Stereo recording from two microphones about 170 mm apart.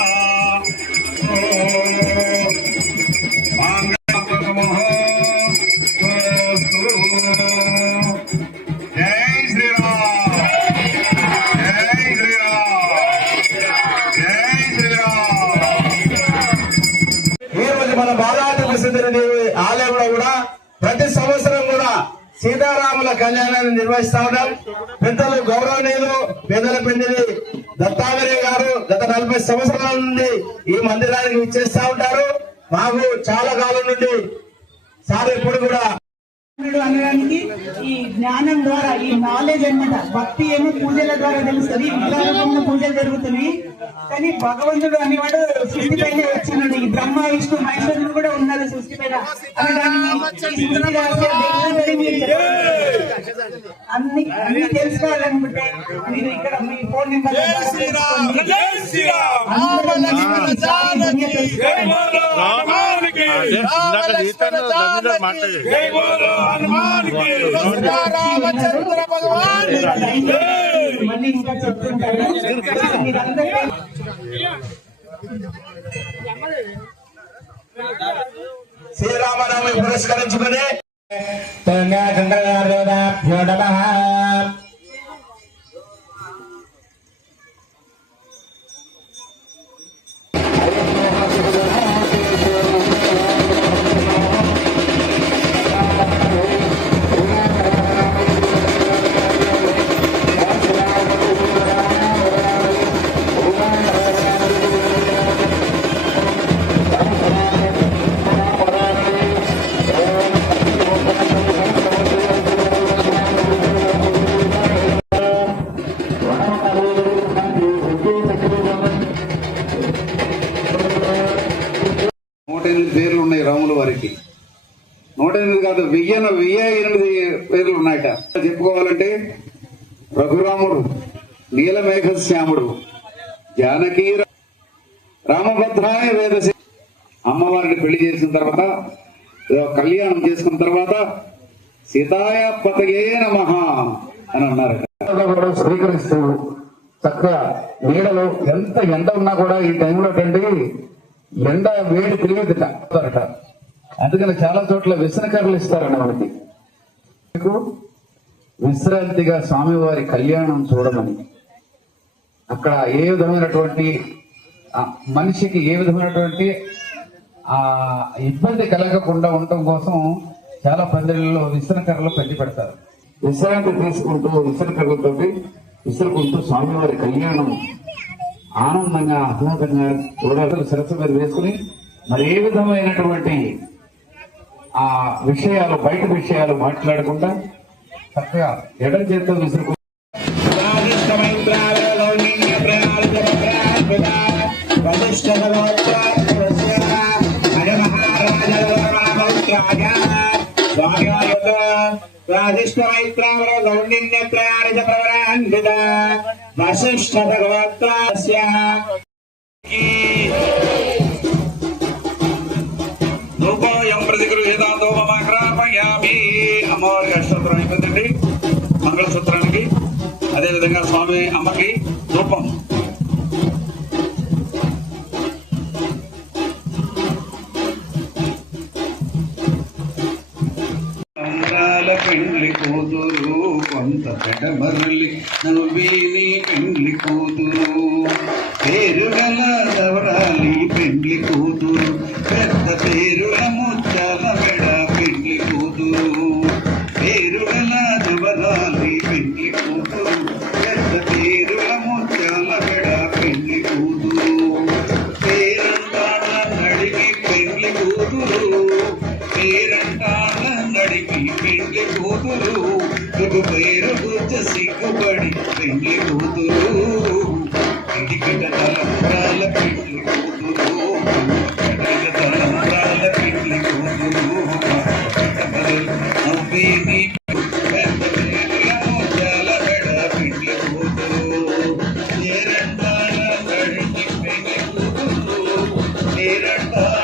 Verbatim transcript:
మన బాలాజీ సిద్ధిదేవి ఆలయంలో కూడా ప్రతి సంవత్సరం కూడా సీతారాముల కళ్యాణాన్ని నిర్వహిస్తా ఉన్నాం. పెద్దలు గౌరవనీయులు పేదల పెండిలి దత్తాత్రేయ గారు గత నలభై సంవత్సరాల నుండి ఈ మందిరానికి ఇచ్చేస్తా ఉంటారు. మాకు చాలా కాలం నుండి సార్ ఎప్పుడు కూడా అనడానికి ఈ జ్ఞానం ద్వారా ఈ నాలెడ్జ్ అన్నమాట. భక్తి ఏమో పూజల ద్వారా తెలుస్తుంది, విగ్రహంలో పూజలు జరుగుతున్నాయి. కానీ భగవంతుడు అనేవాడు సృష్టి పైన వచ్చినాడు. ఈ బ్రహ్మ విష్ణు మహేశ్వరుడు కూడా ఉన్నారు సృష్టి పైన. అన్ని అన్ని తెలుసుకోవాలనుకుంటే మీరు ఇక్కడ మీ ఫోన్ నెంబర్ మళ్ళీ ఇంకా చెప్తుంటారు. మీరందరూ శ్రీరామనవమి పురస్కరించుకుని నూట ఎనిమిది పేర్లు ఉన్నాయి రాముల వారికి. నూట ఎనిమిది కాదు, వెయ్యన వెయ్యి ఎనిమిది పేర్లు ఉన్నాయట. చెప్పుకోవాలంటే రఘురాముడు, నీలమేఘశ్యాముడు, జానకీ, రామభద్రాయ వేదసి. అమ్మవారిని పెళ్లి చేసిన తర్వాత కళ్యాణం చేసుకున్న తర్వాత సీతాయ పతయే నమః అని అన్నారు. స్వీకరిస్తూ చక్కగా నీడలో ఎంత ఎండ ఉన్నా కూడా ఈ టైంలో కండి ఎండ వేడి తిరిగేదిట. అందుకని చాలా చోట్ల విసనకర్రలు ఇస్తారండి మనకి, మీకు విశ్రాంతిగా స్వామివారి కళ్యాణం చూడమని. అక్కడ ఏ విధమైనటువంటి మనిషికి ఏ విధమైనటువంటి ఆ ఇబ్బంది కలగకుండా ఉండటం కోసం చాలా పందిళ్ళలో విసనకర్రలు పెంచి పెడతారు. విశ్రాంతి తీసుకుంటూ విసనకర్రలతో విసురుకుంటూ స్వామివారి కళ్యాణం ఆనందంగా ఆహ్లాదంగా చూడాలి. సరస్సు మీద వేసుకుని మరి ఏ విధమైనటువంటి ఆ విషయాలు బయట విషయాలు మాట్లాడకుండా చక్కగా ఎడం చేతితో విసురుకుంటూ వశిష్ఠ భగవత్రాస్య రూపోయం ప్రతిగృహీతాంతో మమాగ్రాపయామి. అమ్మవారికి అష్టోత్తరం అయిపోయిందండి మంగళసూత్రానికి. అదేవిధంగా స్వామి అమ్మకి రూపం పెండ్లి కూతురు కొంత పెడమరలి నవ్వీని పెండ్లి కూతురు పేరు గల దవరాలి పెండ్లి కూతురు పెద్ద పేరుల ముచ్చాల మెడ పెండ్లి కూతురు పేరు గల దవరాలి పెండ్లి కూతురు పెద్ద పేరుల ముచ్చాల మెడ పెండ్లి కూతురు పేరంటాల నడికి పెండ్లి కూతురు పేరంటాల నడికి పెండ్లి కూతురు పేరు గుర్త సిగ్గుపడి పెండ్లి కూతురు ఇదికట తలంబ్రాల పెండ్లి కూతురు తలంబ్రాల పెండ్లి కూతురు నవ్వేది పెద్ద పేరుల మెడ పెండ్లి కూతురు పేరంటాల నడికి పెండ్లి కూతురు పేరంటాల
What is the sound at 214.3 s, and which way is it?
Music, 50° left (ahead or behind).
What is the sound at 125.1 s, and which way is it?
A man's voice, 65° left (ahead or behind).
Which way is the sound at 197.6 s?
60° left (ahead or behind).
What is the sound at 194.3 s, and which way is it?
Music, 30° left (ahead or behind).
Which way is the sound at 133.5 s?
65° left (ahead or behind).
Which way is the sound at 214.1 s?
45° left (ahead or behind).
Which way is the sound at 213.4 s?
45° left (ahead or behind).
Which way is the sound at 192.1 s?
25° left (ahead or behind).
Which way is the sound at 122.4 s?
65° left (ahead or behind).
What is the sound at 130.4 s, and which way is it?
A man's voice, 65° left (ahead or behind).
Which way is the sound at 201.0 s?
65° left (ahead or behind).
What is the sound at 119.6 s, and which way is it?
Music, 55° right (ahead or behind).